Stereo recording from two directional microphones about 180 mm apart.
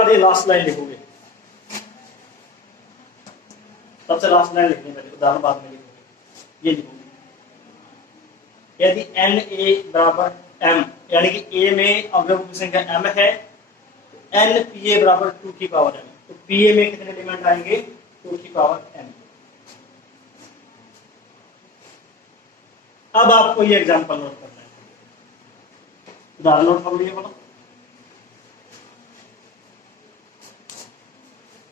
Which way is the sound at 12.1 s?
50° left (ahead or behind).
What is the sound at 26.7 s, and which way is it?
A man's voice, 15° left (ahead or behind).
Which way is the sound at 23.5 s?
15° left (ahead or behind).